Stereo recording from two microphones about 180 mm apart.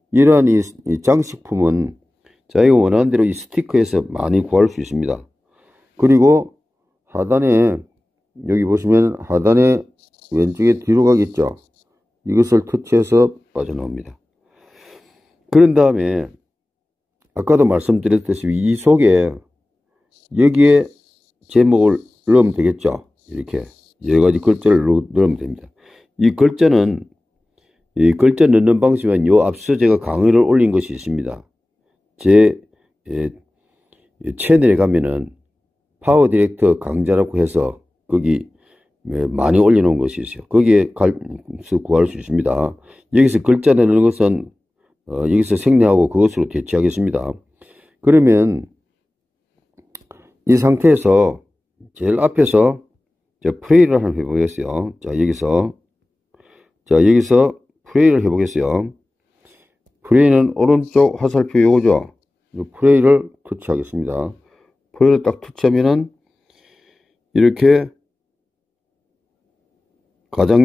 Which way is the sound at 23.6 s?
5° right (ahead or behind).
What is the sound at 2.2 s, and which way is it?
Speech, centre (ahead or behind).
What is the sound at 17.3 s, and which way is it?
Speech, 15° right (ahead or behind).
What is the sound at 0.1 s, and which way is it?
Speech, 15° right (ahead or behind).